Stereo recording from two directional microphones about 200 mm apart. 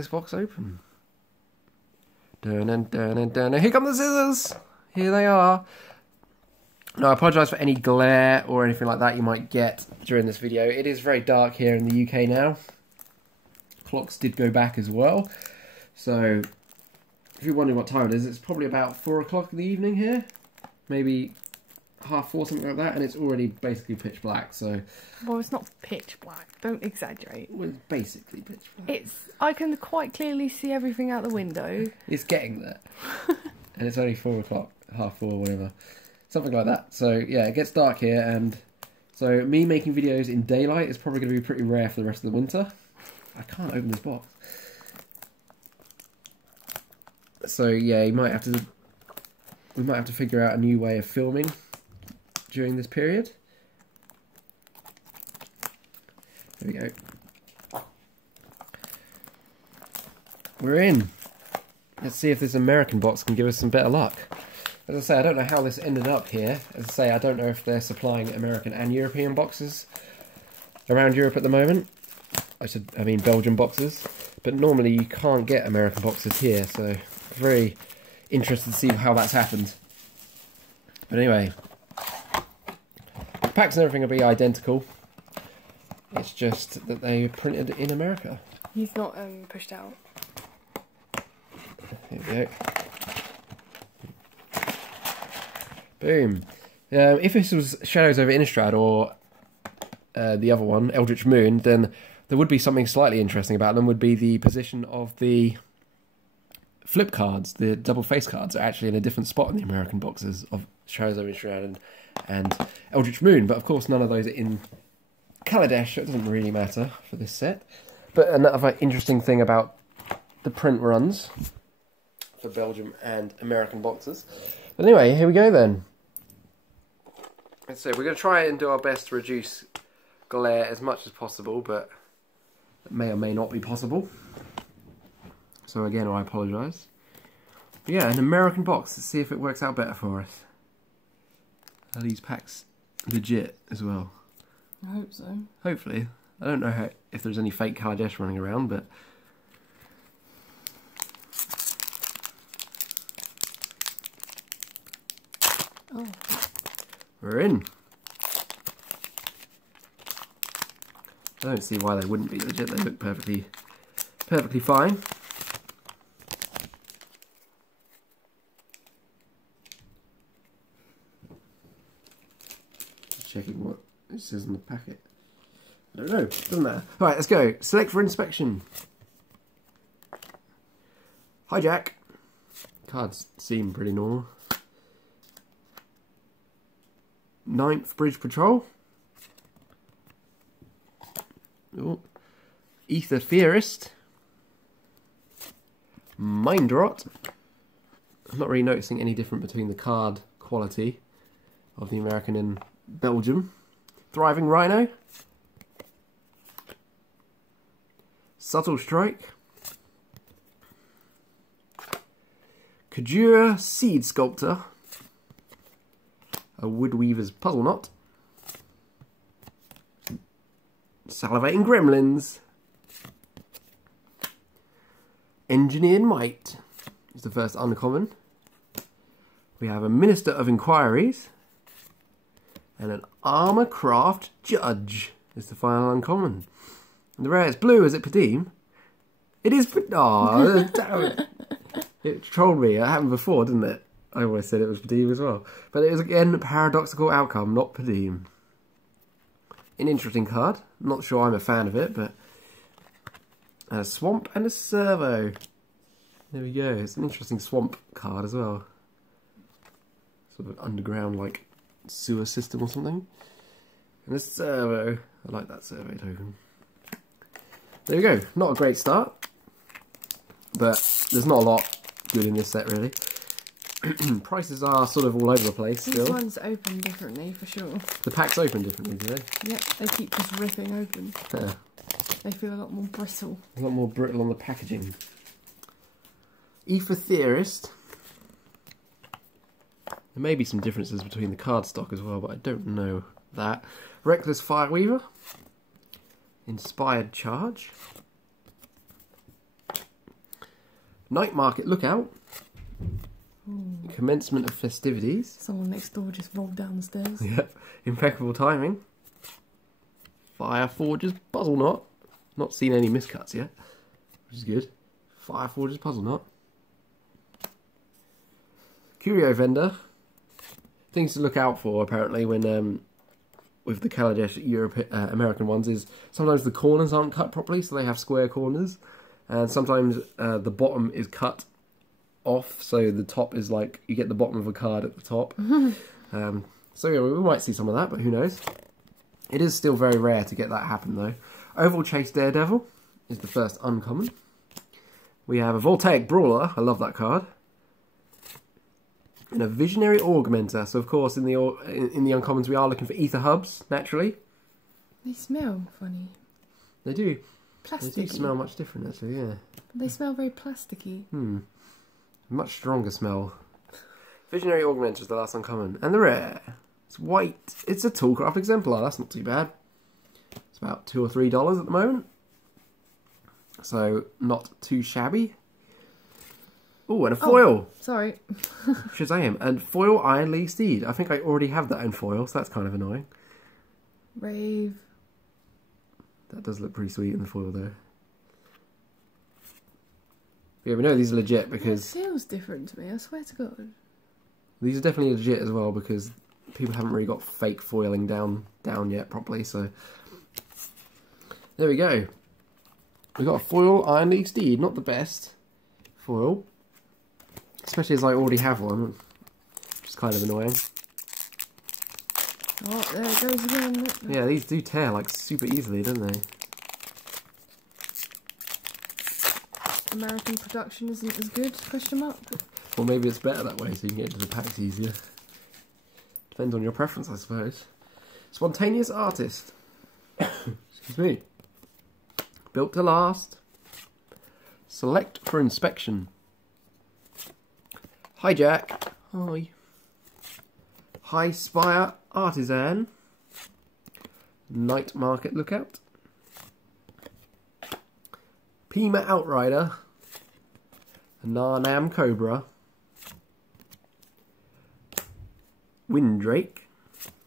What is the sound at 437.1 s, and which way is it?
Biting, 10° right (ahead or behind).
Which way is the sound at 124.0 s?
15° right (ahead or behind).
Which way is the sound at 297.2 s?
15° right (ahead or behind).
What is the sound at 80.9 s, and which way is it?
Speech, 45° right (ahead or behind).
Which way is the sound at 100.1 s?
45° right (ahead or behind).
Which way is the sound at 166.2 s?
35° right (ahead or behind).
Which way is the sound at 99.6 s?
5° right (ahead or behind).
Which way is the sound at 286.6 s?
20° right (ahead or behind).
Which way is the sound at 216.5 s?
15° right (ahead or behind).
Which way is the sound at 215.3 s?
20° right (ahead or behind).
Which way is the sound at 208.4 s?
15° right (ahead or behind).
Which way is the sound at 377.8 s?
20° left (ahead or behind).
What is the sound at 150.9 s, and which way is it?
Crumpling, 20° left (ahead or behind).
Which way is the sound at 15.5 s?
50° right (ahead or behind).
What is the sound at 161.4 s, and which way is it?
Speech, 10° right (ahead or behind).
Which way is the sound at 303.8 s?
25° right (ahead or behind).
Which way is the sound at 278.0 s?
20° right (ahead or behind).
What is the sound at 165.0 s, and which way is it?
Crumpling, 5° right (ahead or behind).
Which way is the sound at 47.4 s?
45° right (ahead or behind).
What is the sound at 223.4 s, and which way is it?
Shuffling cards, 25° right (ahead or behind).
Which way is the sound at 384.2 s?
15° left (ahead or behind).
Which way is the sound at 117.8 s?
10° right (ahead or behind).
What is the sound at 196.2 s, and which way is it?
Speech, centre (ahead or behind).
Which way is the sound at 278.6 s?
10° left (ahead or behind).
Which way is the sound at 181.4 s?
15° right (ahead or behind).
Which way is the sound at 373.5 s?
15° right (ahead or behind).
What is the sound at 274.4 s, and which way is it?
Speech, 20° right (ahead or behind).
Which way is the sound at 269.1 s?
5° right (ahead or behind).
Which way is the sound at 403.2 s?
25° right (ahead or behind).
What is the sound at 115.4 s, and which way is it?
Speech, 40° right (ahead or behind).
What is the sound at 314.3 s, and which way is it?
Speech, 20° right (ahead or behind).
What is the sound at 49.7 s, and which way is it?
Speech, 50° right (ahead or behind).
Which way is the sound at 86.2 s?
35° right (ahead or behind).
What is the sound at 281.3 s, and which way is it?
Crumpling, 20° right (ahead or behind).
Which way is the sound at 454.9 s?
30° right (ahead or behind).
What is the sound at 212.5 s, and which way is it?
Speech, 10° right (ahead or behind).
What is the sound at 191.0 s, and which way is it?
Scissors, 30° left (ahead or behind).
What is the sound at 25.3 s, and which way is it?
Speech, 5° right (ahead or behind).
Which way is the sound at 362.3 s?
20° right (ahead or behind).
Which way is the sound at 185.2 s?
20° right (ahead or behind).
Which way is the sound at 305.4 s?
15° left (ahead or behind).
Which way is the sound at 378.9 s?
10° right (ahead or behind).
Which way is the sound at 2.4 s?
Centre (ahead or behind).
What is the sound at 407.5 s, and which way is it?
Speech, 20° right (ahead or behind).